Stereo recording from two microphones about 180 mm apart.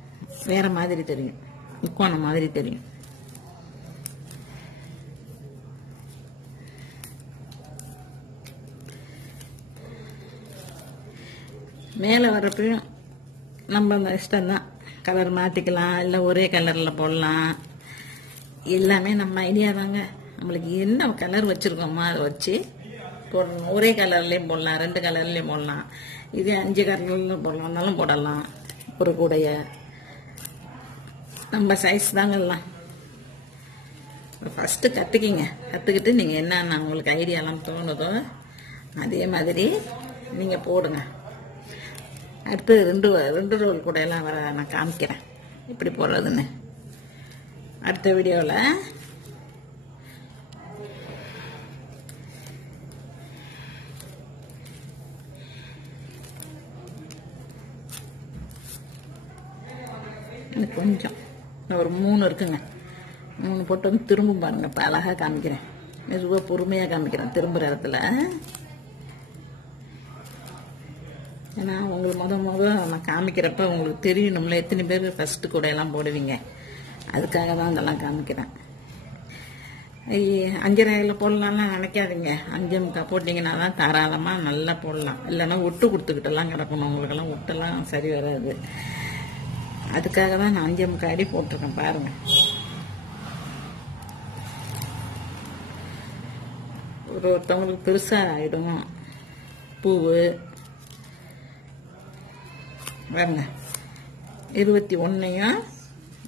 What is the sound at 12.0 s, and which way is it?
A woman's voice, 70° left (ahead or behind).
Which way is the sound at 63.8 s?
65° left (ahead or behind).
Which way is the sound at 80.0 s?
70° left (ahead or behind).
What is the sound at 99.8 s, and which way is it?
A woman's voice, 70° left (ahead or behind).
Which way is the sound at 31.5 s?
70° left (ahead or behind).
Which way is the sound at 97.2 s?
75° left (ahead or behind).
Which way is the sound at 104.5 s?
70° left (ahead or behind).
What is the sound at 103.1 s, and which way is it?
A woman's voice, 70° left (ahead or behind).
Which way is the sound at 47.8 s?
70° left (ahead or behind).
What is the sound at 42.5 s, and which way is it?
Speech, 70° left (ahead or behind).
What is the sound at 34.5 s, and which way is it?
Speech, 70° left (ahead or behind).